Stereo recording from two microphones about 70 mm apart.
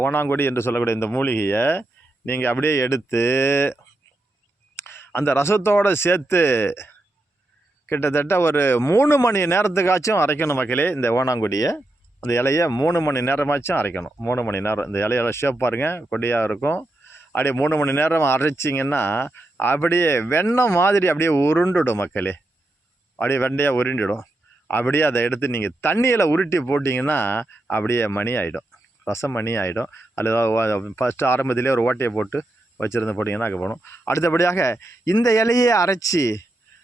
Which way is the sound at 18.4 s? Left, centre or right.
Left.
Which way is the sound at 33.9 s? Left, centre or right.
Left.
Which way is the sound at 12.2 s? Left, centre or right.
Left.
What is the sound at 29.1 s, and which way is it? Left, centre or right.
Speech, left.